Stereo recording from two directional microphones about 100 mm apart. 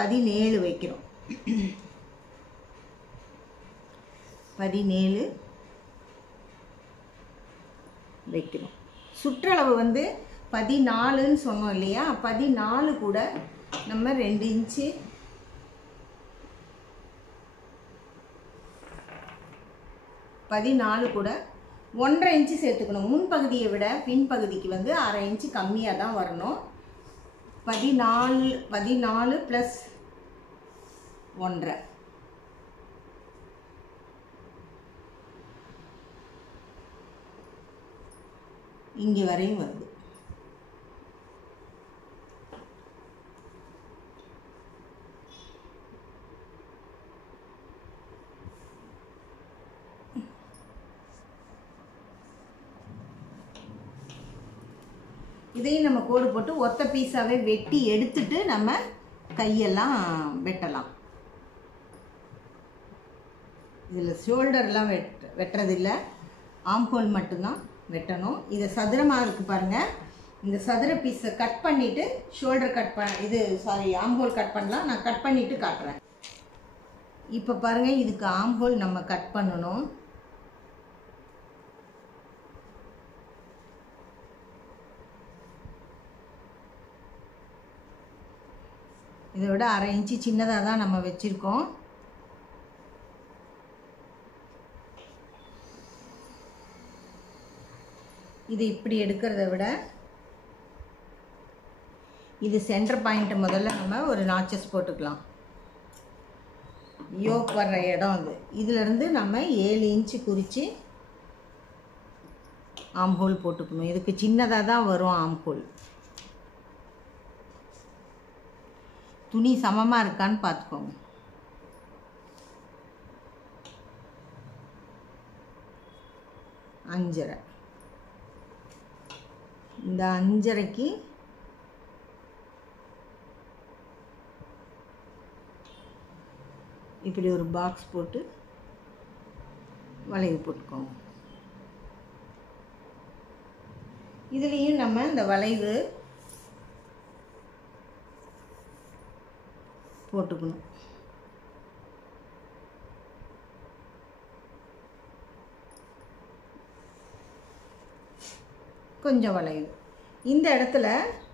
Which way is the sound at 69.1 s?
15° left (ahead or behind).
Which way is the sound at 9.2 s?
20° left (ahead or behind).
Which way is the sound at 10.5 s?
5° left (ahead or behind).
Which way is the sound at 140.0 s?
15° left (ahead or behind).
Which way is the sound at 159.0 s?
Centre (ahead or behind).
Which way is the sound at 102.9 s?
5° left (ahead or behind).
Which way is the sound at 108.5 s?
20° left (ahead or behind).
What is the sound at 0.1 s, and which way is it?
A woman's voice, 5° left (ahead or behind).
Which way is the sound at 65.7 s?
35° left (ahead or behind).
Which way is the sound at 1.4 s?
15° left (ahead or behind).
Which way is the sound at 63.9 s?
45° left (ahead or behind).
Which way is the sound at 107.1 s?
Centre (ahead or behind).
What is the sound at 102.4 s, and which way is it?
Speech, 30° left (ahead or behind).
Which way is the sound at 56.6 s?
15° left (ahead or behind).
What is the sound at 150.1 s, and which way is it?
Speech, 5° left (ahead or behind).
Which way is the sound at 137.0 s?
20° left (ahead or behind).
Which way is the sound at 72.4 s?
5° right (ahead or behind).